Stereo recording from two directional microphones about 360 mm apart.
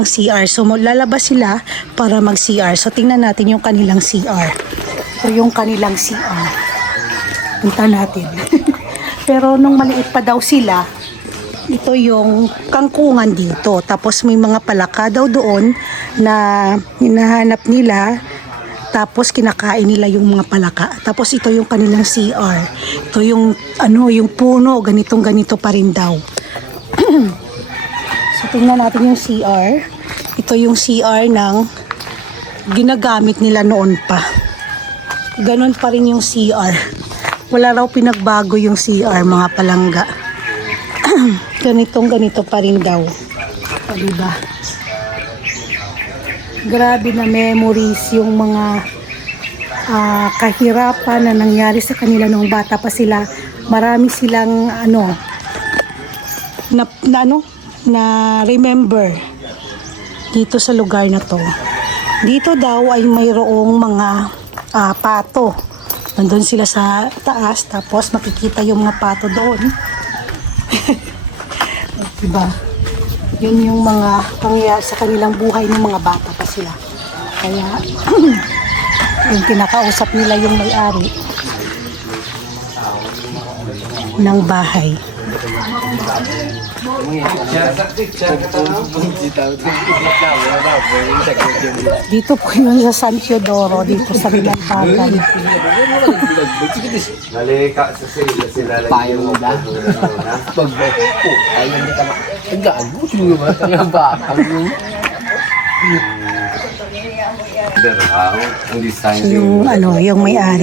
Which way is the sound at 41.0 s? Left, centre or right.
Centre.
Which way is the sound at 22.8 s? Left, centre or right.
Centre.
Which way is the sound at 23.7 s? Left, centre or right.
Centre.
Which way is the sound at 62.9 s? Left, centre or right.
Centre.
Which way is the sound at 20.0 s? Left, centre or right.
Right.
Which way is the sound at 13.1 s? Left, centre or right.
Centre.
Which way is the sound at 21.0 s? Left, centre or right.
Centre.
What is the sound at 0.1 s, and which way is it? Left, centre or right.
Speech, centre.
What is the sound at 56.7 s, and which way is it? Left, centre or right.
Speech, centre.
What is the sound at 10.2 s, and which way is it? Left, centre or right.
A woman's voice, centre.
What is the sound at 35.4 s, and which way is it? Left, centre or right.
Speech, centre.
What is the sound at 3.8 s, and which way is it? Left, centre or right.
Speech, centre.